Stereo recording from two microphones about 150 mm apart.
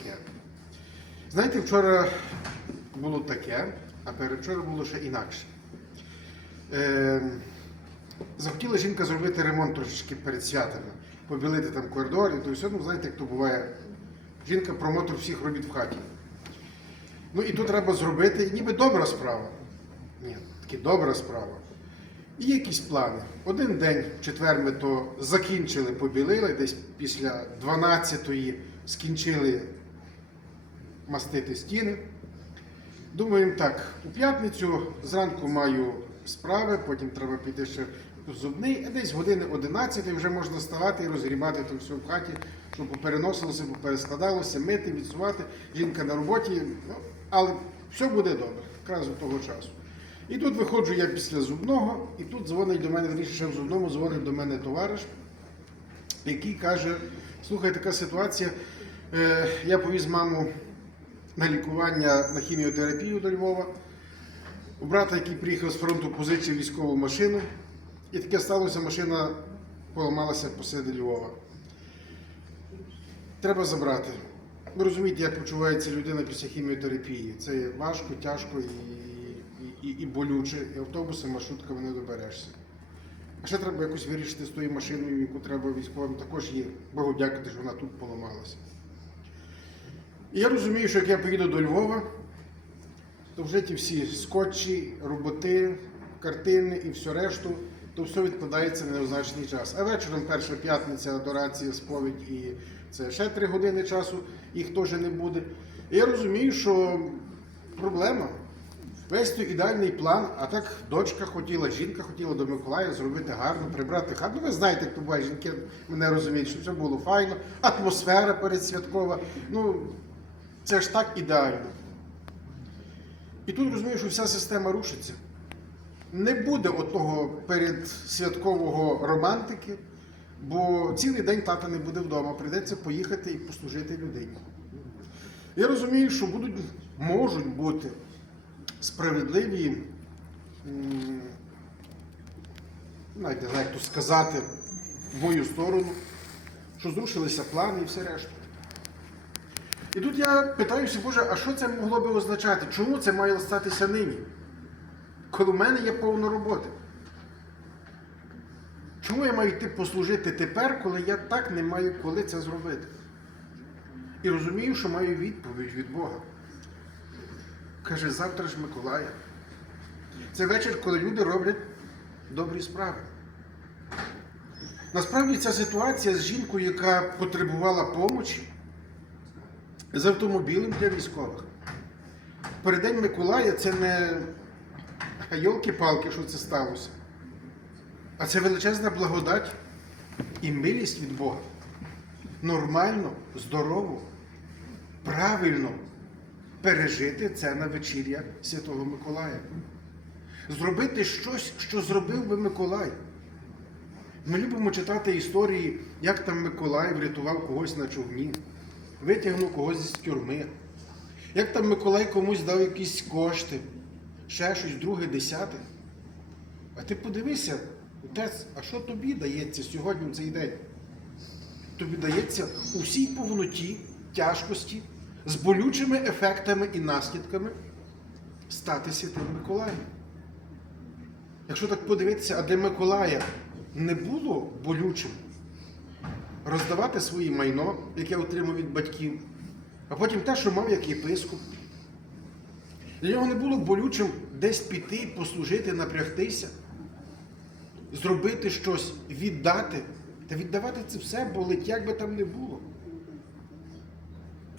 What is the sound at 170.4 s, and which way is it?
Speech, 40° right (ahead or behind).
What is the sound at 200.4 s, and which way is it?
A man's voice, 30° right (ahead or behind).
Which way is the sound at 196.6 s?
30° right (ahead or behind).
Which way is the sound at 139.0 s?
20° right (ahead or behind).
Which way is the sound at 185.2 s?
35° right (ahead or behind).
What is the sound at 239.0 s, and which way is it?
A man's voice, 20° right (ahead or behind).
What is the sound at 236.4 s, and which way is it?
A man's voice, 25° right (ahead or behind).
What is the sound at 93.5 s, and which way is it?
Speech, 40° right (ahead or behind).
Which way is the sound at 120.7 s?
20° right (ahead or behind).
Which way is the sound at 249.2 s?
25° right (ahead or behind).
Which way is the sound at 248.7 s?
10° right (ahead or behind).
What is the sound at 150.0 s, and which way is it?
Speech, 35° right (ahead or behind).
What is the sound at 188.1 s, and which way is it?
A man's voice, 35° right (ahead or behind).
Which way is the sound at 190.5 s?
30° right (ahead or behind).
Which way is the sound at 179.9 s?
35° right (ahead or behind).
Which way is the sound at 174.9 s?
40° right (ahead or behind).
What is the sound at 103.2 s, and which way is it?
A man's voice, 40° right (ahead or behind).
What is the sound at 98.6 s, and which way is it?
A man's voice, 45° right (ahead or behind).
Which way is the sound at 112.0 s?
20° right (ahead or behind).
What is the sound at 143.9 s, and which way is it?
A man's voice, 45° right (ahead or behind).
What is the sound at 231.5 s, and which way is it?
A man's voice, 25° right (ahead or behind).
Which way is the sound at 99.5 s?
25° right (ahead or behind).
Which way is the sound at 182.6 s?
35° right (ahead or behind).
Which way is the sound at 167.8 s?
35° right (ahead or behind).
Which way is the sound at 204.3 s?
35° right (ahead or behind).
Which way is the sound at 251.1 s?
25° right (ahead or behind).